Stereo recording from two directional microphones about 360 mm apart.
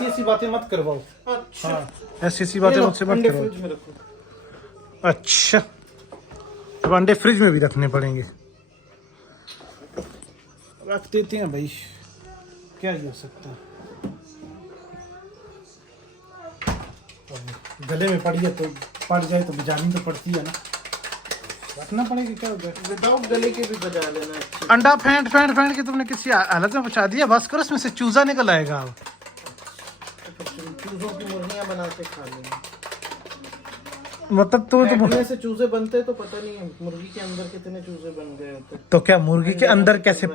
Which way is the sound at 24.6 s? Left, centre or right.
Centre.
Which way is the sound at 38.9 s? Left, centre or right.
Centre.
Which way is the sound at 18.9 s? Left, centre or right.
Right.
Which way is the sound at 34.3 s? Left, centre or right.
Centre.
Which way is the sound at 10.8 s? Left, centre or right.
Right.